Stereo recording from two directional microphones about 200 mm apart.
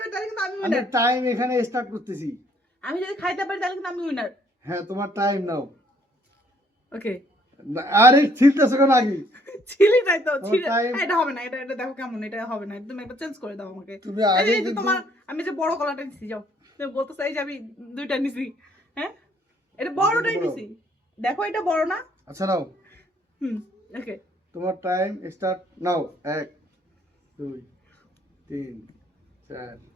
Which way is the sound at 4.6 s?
15° right (ahead or behind).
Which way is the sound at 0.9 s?
15° right (ahead or behind).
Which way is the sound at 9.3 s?
10° left (ahead or behind).